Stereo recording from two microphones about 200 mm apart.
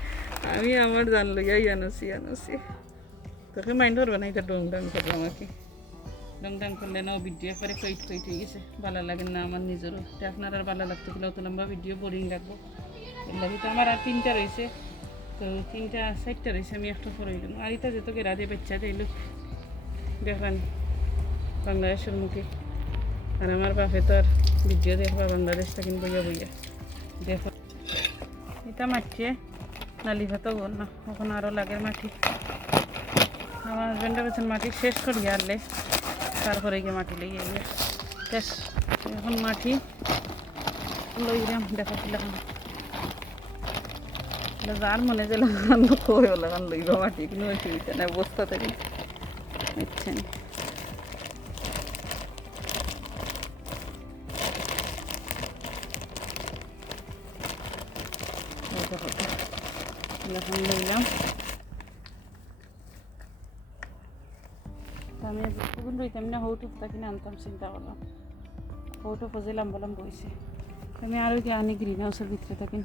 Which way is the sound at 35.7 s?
10° left (ahead or behind).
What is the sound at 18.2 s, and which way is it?
Speech, 50° left (ahead or behind).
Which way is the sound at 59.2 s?
20° left (ahead or behind).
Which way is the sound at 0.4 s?
60° left (ahead or behind).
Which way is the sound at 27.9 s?
20° left (ahead or behind).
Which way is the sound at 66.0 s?
20° left (ahead or behind).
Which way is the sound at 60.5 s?
40° left (ahead or behind).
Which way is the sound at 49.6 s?
45° left (ahead or behind).